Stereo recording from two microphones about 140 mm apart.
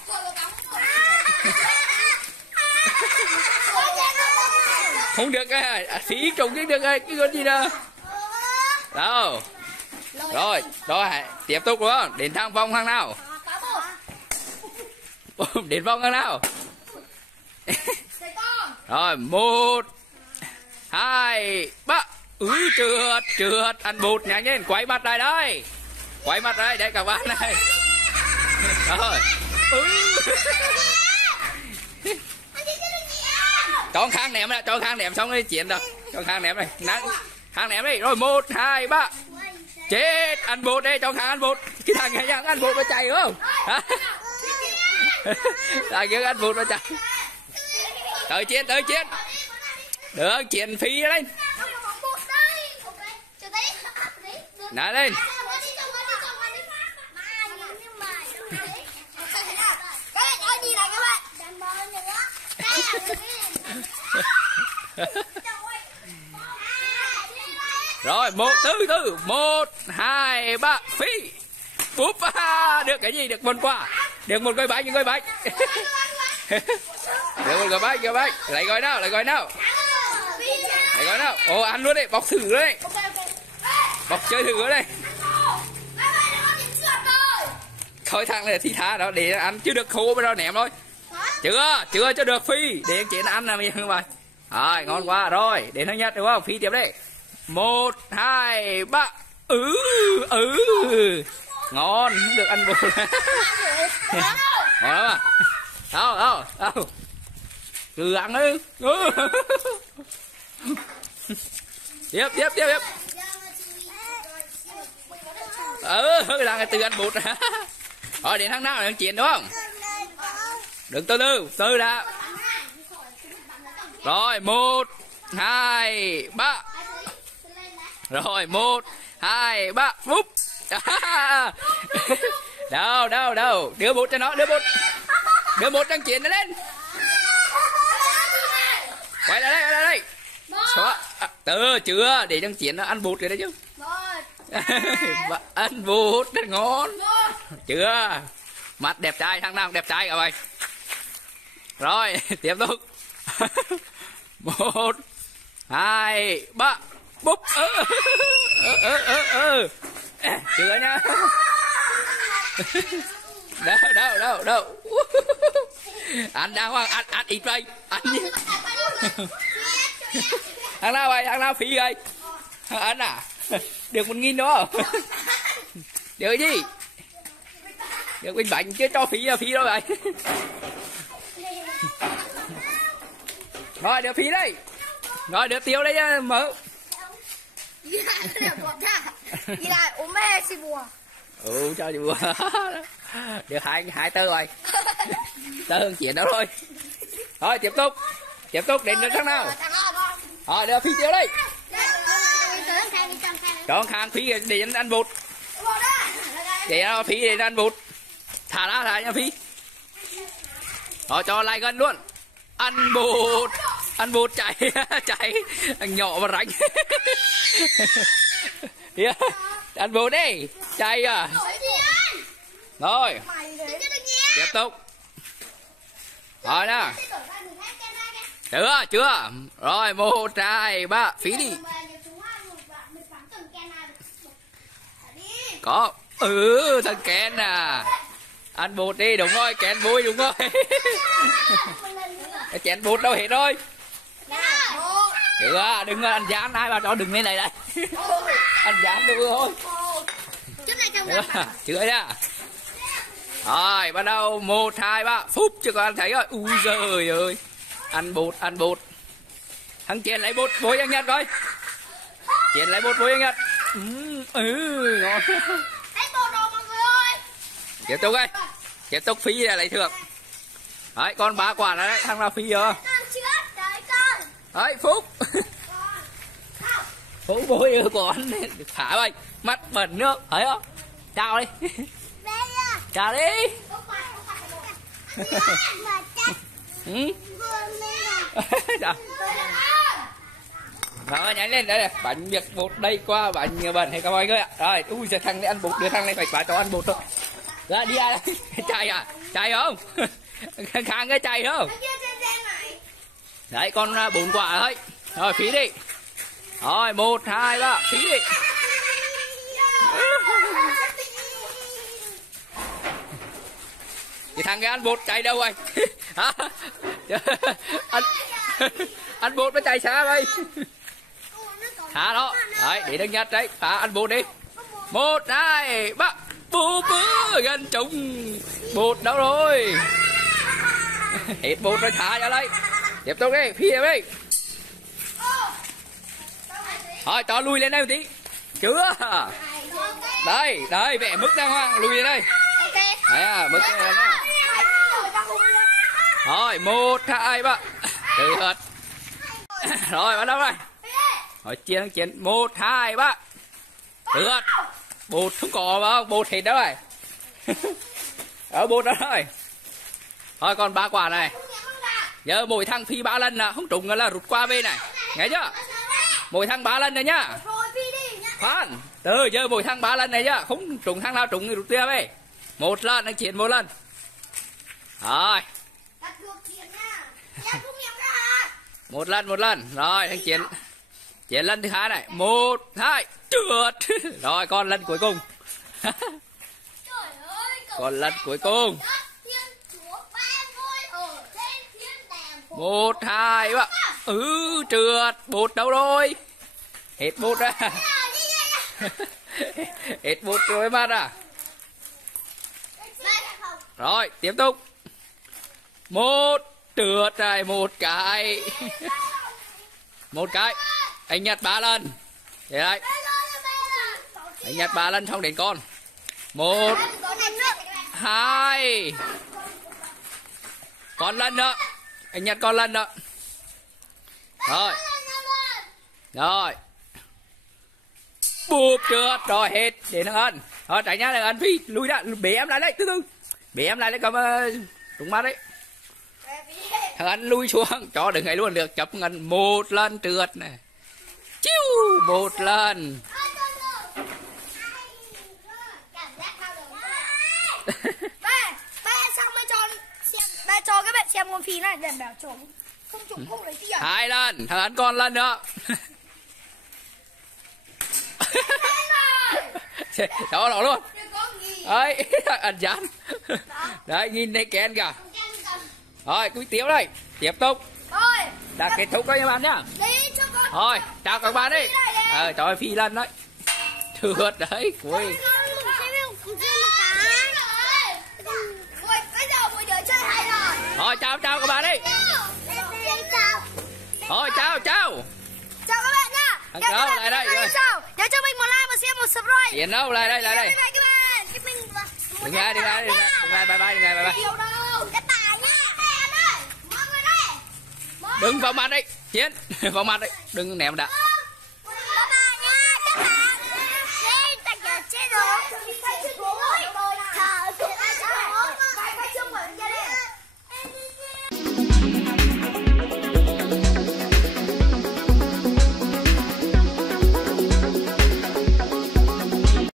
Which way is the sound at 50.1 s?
Centre (ahead or behind).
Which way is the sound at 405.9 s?
5° left (ahead or behind).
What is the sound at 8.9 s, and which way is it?
Speech, 5° left (ahead or behind).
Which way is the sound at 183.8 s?
20° left (ahead or behind).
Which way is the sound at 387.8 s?
Centre (ahead or behind).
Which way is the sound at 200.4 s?
30° left (ahead or behind).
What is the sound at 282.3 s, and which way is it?
Children playing, 5° left (ahead or behind).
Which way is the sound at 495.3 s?
25° right (ahead or behind).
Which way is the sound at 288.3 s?
Centre (ahead or behind).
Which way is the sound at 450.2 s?
20° right (ahead or behind).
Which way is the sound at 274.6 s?
25° left (ahead or behind).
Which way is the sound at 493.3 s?
15° left (ahead or behind).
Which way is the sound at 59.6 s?
50° left (ahead or behind).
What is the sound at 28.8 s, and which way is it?
Speech, 5° left (ahead or behind).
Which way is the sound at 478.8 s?
60° left (ahead or behind).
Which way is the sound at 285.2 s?
20° left (ahead or behind).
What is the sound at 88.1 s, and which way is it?
Speech, centre (ahead or behind).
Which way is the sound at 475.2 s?
20° right (ahead or behind).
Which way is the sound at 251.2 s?
Centre (ahead or behind).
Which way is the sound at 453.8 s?
Centre (ahead or behind).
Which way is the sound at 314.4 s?
5° right (ahead or behind).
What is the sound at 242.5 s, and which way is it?
Speech, 5° left (ahead or behind).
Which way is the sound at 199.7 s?
35° right (ahead or behind).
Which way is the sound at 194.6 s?
35° left (ahead or behind).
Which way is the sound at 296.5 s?
30° left (ahead or behind).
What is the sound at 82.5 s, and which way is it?
Speech, 15° left (ahead or behind).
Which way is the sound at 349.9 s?
Centre (ahead or behind).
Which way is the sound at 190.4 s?
Centre (ahead or behind).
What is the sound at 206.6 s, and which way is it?
Speech, centre (ahead or behind).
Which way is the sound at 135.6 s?
5° right (ahead or behind).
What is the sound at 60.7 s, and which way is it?
Children playing, 15° left (ahead or behind).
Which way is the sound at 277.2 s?
60° left (ahead or behind).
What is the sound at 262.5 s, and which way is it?
Speech, 15° left (ahead or behind).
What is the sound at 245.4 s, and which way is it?
Speech, centre (ahead or behind).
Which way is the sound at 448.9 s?
25° right (ahead or behind).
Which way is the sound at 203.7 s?
10° left (ahead or behind).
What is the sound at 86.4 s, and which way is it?
Child singing, 50° left (ahead or behind).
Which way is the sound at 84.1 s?
5° left (ahead or behind).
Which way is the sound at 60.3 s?
Centre (ahead or behind).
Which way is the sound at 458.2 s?
5° left (ahead or behind).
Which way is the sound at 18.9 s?
5° left (ahead or behind).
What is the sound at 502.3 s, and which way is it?
Child singing, 35° right (ahead or behind).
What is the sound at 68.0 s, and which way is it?
A child's voice, 5° left (ahead or behind).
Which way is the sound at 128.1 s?
Centre (ahead or behind).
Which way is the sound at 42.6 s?
30° left (ahead or behind).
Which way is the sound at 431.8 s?
10° left (ahead or behind).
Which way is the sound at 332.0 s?
Centre (ahead or behind).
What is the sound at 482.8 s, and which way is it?
Children playing, 15° left (ahead or behind).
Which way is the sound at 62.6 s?
Centre (ahead or behind).